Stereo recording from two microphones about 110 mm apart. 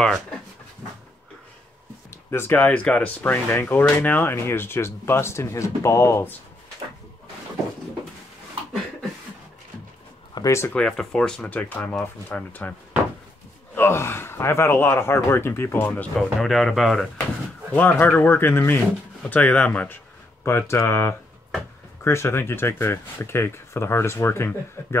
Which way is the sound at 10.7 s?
10° left (ahead or behind).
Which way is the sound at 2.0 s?
20° left (ahead or behind).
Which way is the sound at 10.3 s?
30° left (ahead or behind).